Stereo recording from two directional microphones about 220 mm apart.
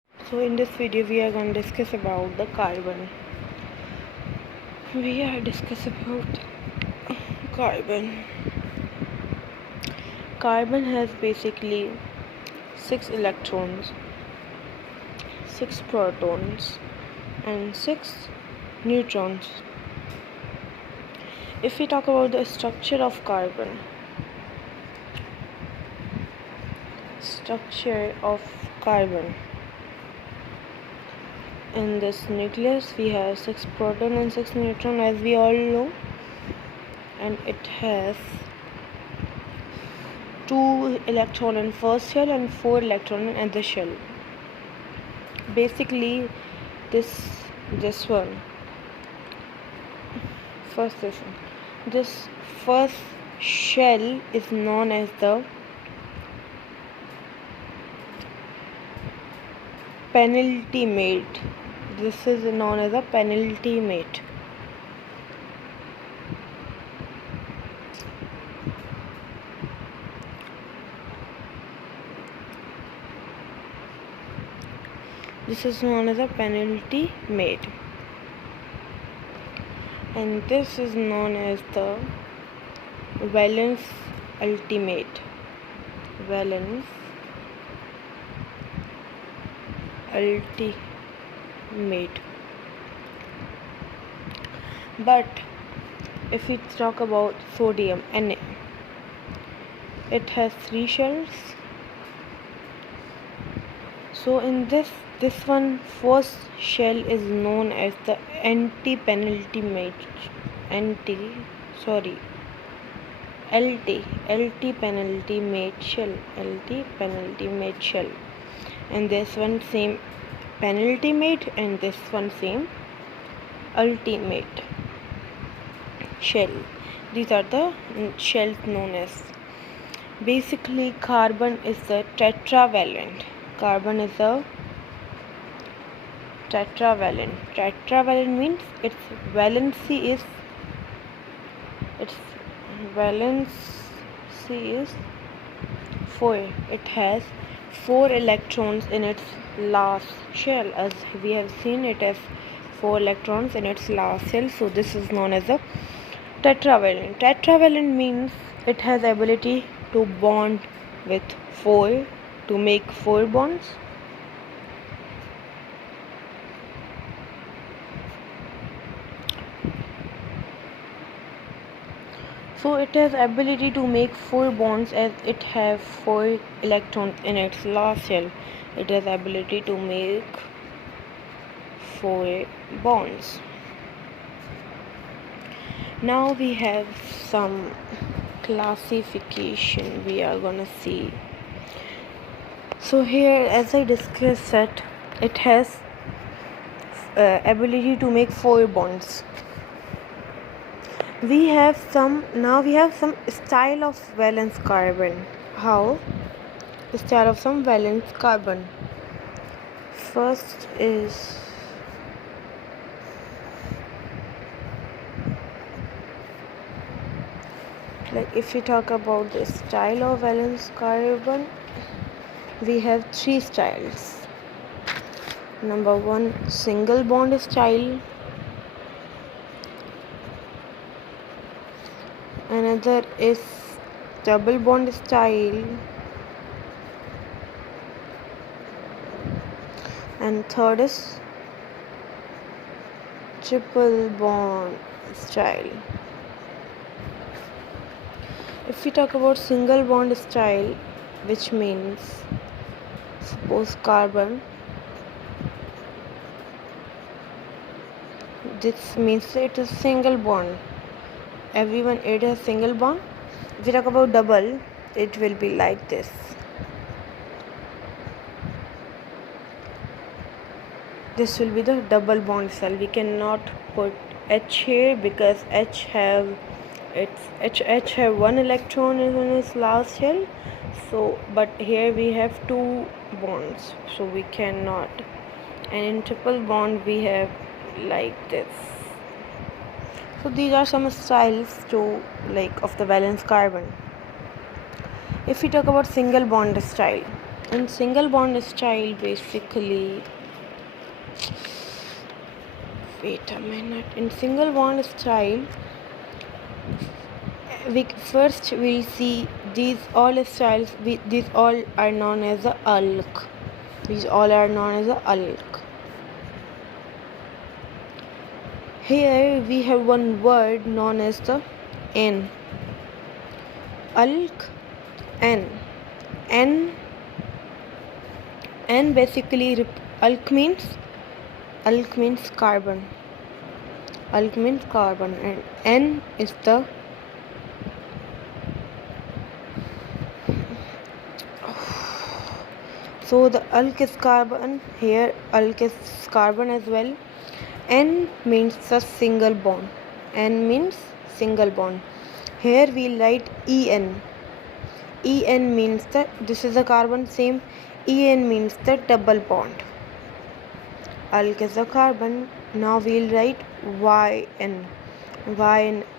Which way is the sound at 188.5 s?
50° left (ahead or behind).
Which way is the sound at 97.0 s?
Centre (ahead or behind).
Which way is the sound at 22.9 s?
30° left (ahead or behind).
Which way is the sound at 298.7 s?
45° left (ahead or behind).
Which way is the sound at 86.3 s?
25° left (ahead or behind).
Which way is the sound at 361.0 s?
35° left (ahead or behind).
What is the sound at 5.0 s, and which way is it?
Speech, 30° left (ahead or behind).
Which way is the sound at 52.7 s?
30° left (ahead or behind).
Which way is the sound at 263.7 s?
25° left (ahead or behind).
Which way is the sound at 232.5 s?
35° left (ahead or behind).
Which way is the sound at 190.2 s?
50° left (ahead or behind).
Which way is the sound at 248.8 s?
35° left (ahead or behind).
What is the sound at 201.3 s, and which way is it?
A woman's voice, 30° left (ahead or behind).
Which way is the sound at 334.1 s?
45° left (ahead or behind).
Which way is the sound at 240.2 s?
30° left (ahead or behind).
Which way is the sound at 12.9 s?
30° left (ahead or behind).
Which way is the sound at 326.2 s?
45° left (ahead or behind).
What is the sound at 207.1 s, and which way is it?
A woman's voice, 35° left (ahead or behind).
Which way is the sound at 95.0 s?
35° left (ahead or behind).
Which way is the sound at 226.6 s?
30° left (ahead or behind).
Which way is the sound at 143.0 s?
30° left (ahead or behind).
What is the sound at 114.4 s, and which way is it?
Speech, 25° left (ahead or behind).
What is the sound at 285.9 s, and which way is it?
Speech, 20° left (ahead or behind).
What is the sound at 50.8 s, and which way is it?
Speech, 20° left (ahead or behind).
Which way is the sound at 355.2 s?
35° left (ahead or behind).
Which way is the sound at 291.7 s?
20° left (ahead or behind).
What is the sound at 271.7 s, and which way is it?
Speech, 30° left (ahead or behind).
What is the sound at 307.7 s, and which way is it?
Speech, 45° left (ahead or behind).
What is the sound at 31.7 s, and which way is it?
Speech, 30° left (ahead or behind).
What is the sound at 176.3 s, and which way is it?
Speech, 20° left (ahead or behind).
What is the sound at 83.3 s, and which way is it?
Speech, 30° left (ahead or behind).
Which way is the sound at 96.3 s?
20° left (ahead or behind).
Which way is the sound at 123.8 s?
25° left (ahead or behind).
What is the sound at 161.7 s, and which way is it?
Speech, 30° left (ahead or behind).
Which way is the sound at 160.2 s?
25° left (ahead or behind).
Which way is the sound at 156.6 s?
30° left (ahead or behind).